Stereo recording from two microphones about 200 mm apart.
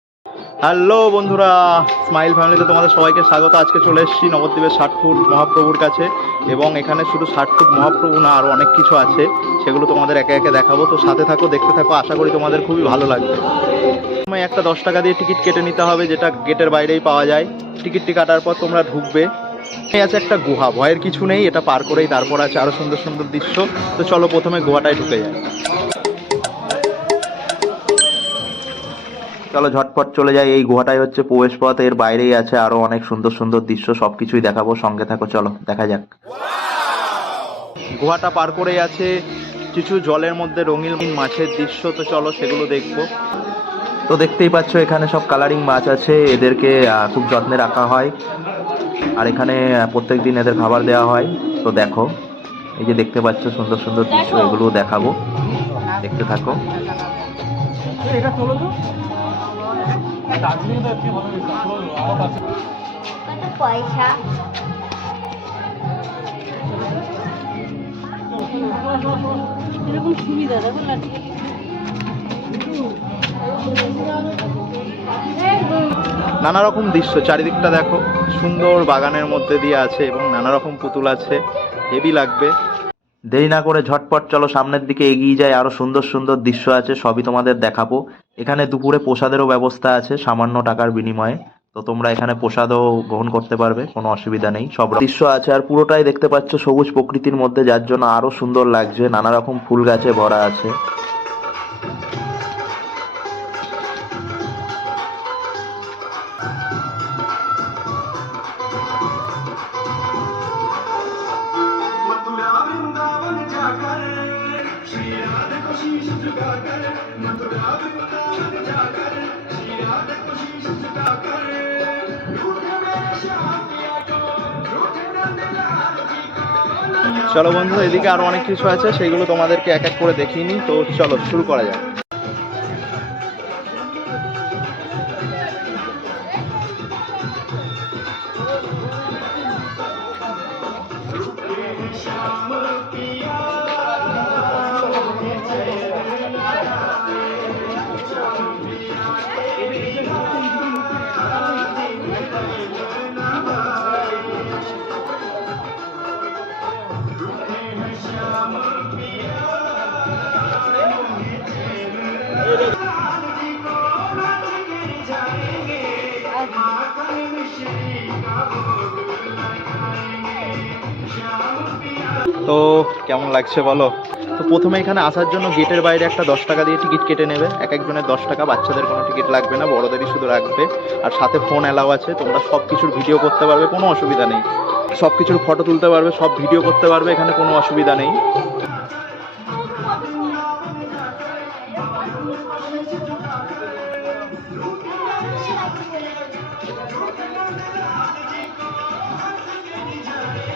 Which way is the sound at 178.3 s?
5° right (ahead or behind).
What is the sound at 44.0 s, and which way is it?
A man's voice, 10° left (ahead or behind).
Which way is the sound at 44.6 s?
5° left (ahead or behind).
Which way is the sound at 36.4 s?
Centre (ahead or behind).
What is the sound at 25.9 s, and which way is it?
Music, centre (ahead or behind).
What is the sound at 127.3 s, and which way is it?
Speech, centre (ahead or behind).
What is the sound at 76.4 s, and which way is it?
Speech, 5° right (ahead or behind).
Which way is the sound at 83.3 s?
10° left (ahead or behind).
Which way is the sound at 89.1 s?
5° left (ahead or behind).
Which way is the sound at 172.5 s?
Centre (ahead or behind).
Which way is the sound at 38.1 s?
5° right (ahead or behind).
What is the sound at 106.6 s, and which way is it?
Music, 20° left (ahead or behind).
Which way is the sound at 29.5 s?
15° left (ahead or behind).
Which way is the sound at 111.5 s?
20° left (ahead or behind).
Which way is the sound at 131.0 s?
5° right (ahead or behind).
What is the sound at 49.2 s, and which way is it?
Speech, 10° left (ahead or behind).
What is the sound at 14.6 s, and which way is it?
Speech, 5° right (ahead or behind).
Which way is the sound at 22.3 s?
Centre (ahead or behind).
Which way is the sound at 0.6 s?
Centre (ahead or behind).